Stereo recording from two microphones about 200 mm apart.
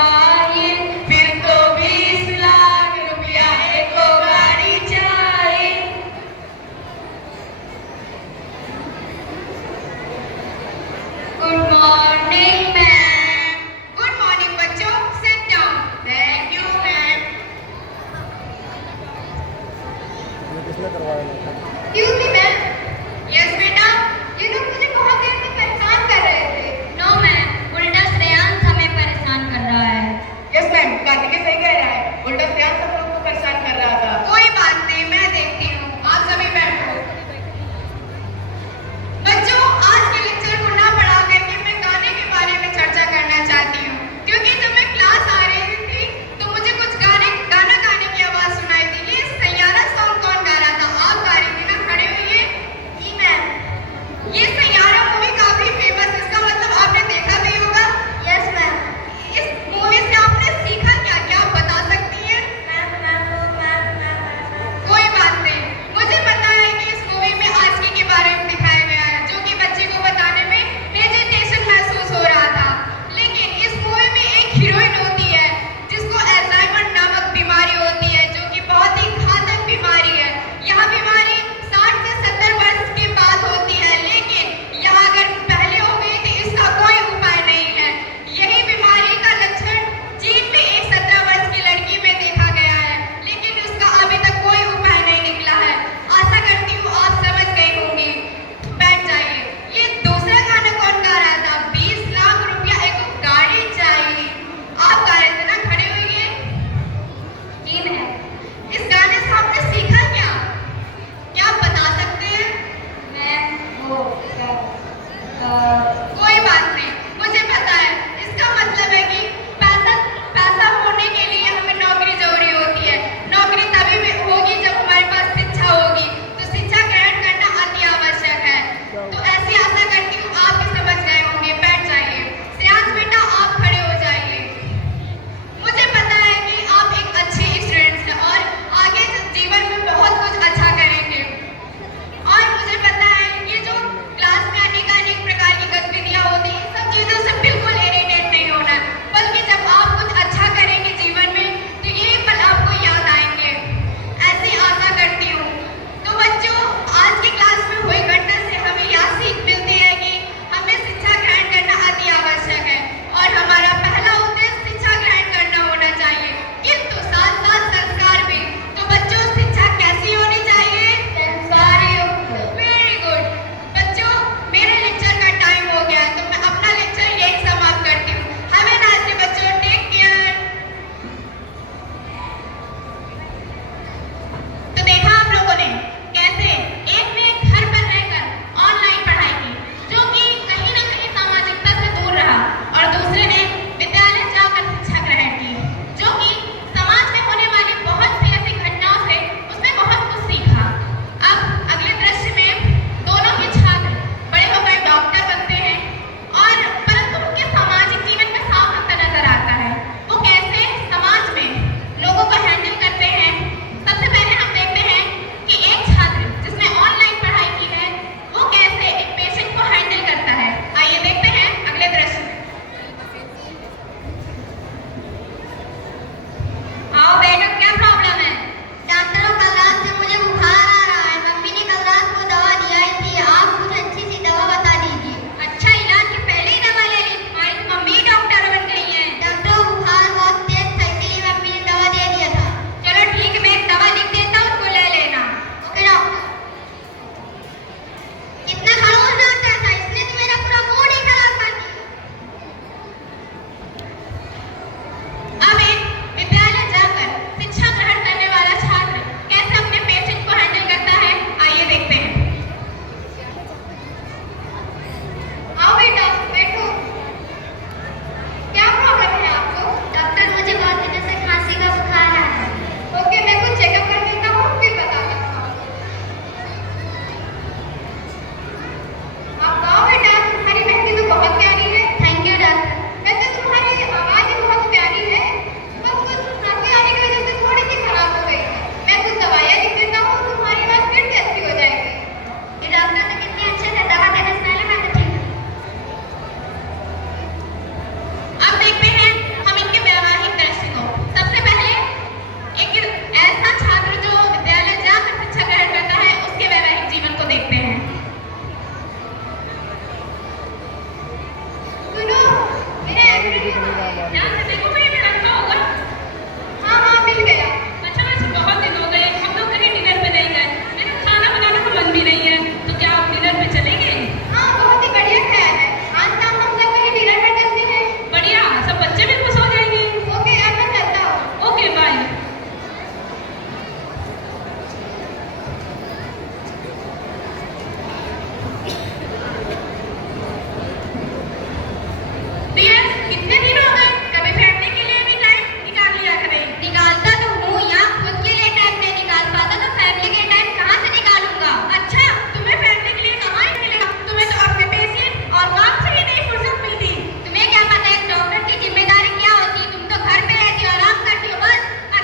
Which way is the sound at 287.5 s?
60° left (ahead or behind).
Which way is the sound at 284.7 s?
60° left (ahead or behind).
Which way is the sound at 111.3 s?
60° left (ahead or behind).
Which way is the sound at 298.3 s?
60° left (ahead or behind).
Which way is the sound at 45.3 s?
60° left (ahead or behind).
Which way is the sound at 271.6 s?
60° left (ahead or behind).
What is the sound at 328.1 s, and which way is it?
Music, 60° left (ahead or behind).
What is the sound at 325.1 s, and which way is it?
Chatter, 60° left (ahead or behind).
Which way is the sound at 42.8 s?
60° left (ahead or behind).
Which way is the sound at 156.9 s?
60° left (ahead or behind).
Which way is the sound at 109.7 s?
60° left (ahead or behind).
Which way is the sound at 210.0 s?
60° left (ahead or behind).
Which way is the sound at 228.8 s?
60° left (ahead or behind).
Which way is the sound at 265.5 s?
60° left (ahead or behind).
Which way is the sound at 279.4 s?
60° left (ahead or behind).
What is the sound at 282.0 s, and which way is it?
Music, 60° left (ahead or behind).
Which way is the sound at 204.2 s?
60° left (ahead or behind).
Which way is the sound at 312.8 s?
60° left (ahead or behind).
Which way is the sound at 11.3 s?
60° left (ahead or behind).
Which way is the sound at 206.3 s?
60° left (ahead or behind).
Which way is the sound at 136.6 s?
60° left (ahead or behind).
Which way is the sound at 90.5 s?
60° left (ahead or behind).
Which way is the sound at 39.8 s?
60° left (ahead or behind).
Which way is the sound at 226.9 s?
60° left (ahead or behind).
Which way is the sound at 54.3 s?
60° left (ahead or behind).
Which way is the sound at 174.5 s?
60° left (ahead or behind).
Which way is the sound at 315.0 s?
60° left (ahead or behind).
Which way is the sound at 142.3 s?
60° left (ahead or behind).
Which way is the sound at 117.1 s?
60° left (ahead or behind).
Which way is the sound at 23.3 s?
60° left (ahead or behind).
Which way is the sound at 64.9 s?
60° left (ahead or behind).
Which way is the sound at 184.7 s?
60° left (ahead or behind).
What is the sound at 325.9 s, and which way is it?
Children playing, 60° left (ahead or behind).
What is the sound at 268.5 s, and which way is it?
Children playing, 60° left (ahead or behind).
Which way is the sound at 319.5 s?
60° left (ahead or behind).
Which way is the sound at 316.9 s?
60° left (ahead or behind).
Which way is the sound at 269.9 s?
60° left (ahead or behind).